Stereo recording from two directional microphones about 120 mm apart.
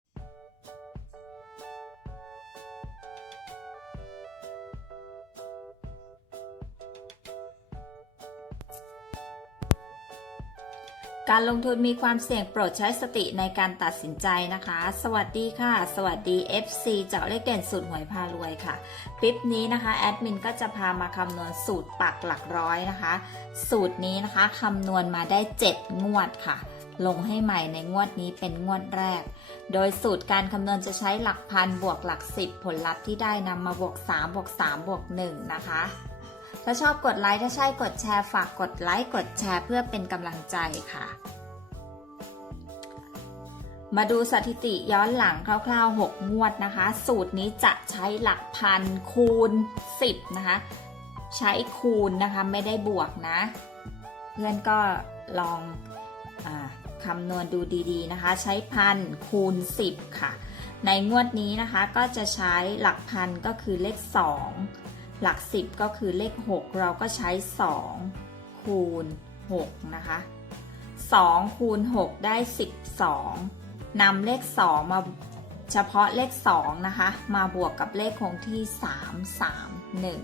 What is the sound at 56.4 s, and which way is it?
Speech, 40° left (ahead or behind).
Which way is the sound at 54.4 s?
25° left (ahead or behind).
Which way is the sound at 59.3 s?
15° left (ahead or behind).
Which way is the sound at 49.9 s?
40° left (ahead or behind).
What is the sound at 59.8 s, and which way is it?
Speech, 35° left (ahead or behind).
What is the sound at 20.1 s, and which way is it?
Speech, 30° left (ahead or behind).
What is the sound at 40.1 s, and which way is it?
A woman's voice, 5° left (ahead or behind).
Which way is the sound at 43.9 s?
35° left (ahead or behind).